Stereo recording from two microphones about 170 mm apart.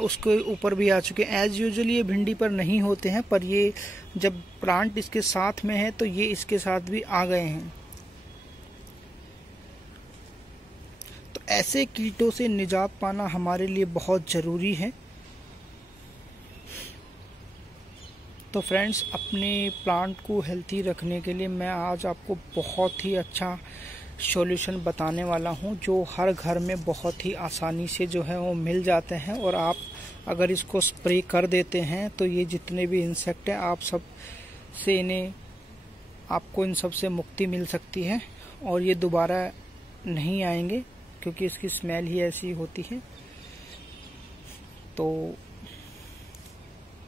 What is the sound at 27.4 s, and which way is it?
Speech, 15° right (ahead or behind).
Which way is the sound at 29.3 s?
Centre (ahead or behind).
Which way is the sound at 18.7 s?
15° left (ahead or behind).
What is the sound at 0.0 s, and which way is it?
Speech, centre (ahead or behind).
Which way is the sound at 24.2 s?
10° left (ahead or behind).